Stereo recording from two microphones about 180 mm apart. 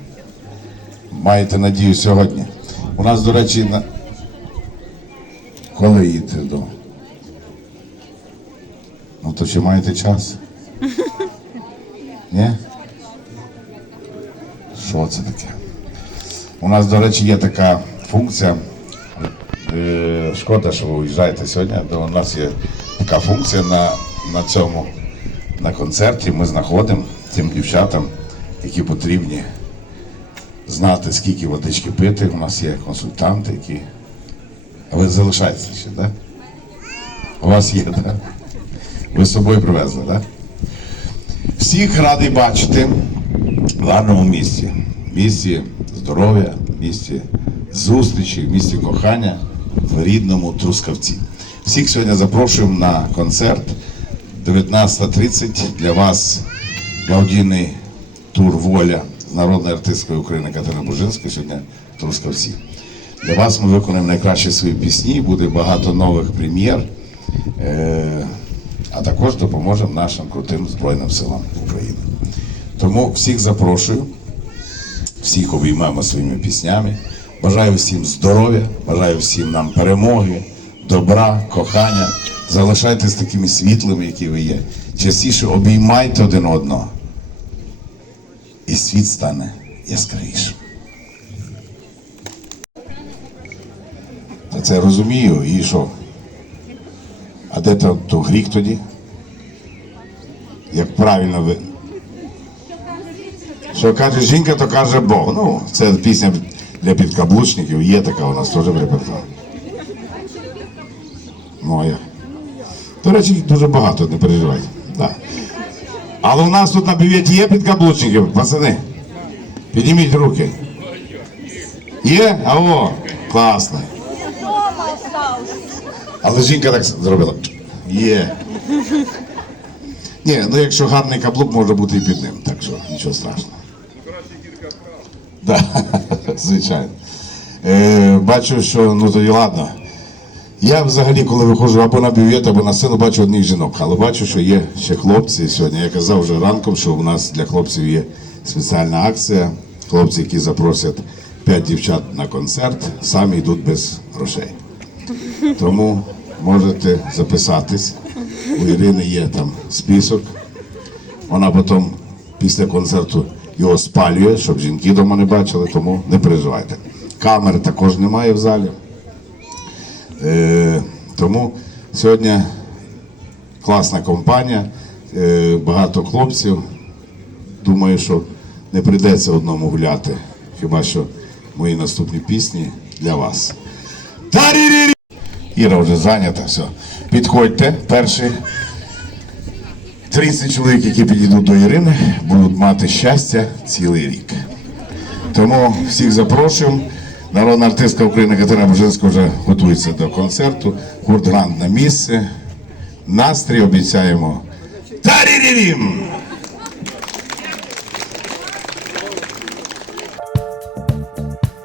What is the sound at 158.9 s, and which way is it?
A man's voice, 50° left (ahead or behind).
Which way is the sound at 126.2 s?
60° left (ahead or behind).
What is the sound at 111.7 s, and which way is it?
A man's voice, 40° left (ahead or behind).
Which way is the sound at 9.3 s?
50° left (ahead or behind).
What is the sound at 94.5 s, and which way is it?
A man's voice, 40° left (ahead or behind).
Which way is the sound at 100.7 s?
45° left (ahead or behind).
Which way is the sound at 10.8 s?
Centre (ahead or behind).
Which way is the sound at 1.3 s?
45° left (ahead or behind).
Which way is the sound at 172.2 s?
45° left (ahead or behind).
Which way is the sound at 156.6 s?
50° left (ahead or behind).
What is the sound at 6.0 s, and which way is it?
Speech, 70° left (ahead or behind).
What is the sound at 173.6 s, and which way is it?
Speech, 45° left (ahead or behind).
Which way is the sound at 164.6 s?
45° left (ahead or behind).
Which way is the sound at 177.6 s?
45° left (ahead or behind).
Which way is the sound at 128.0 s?
60° left (ahead or behind).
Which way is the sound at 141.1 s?
35° left (ahead or behind).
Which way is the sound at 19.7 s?
70° left (ahead or behind).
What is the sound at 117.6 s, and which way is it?
A man's voice, 40° left (ahead or behind).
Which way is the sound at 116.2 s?
40° left (ahead or behind).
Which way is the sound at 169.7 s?
45° left (ahead or behind).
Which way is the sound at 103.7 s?
45° left (ahead or behind).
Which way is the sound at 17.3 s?
50° left (ahead or behind).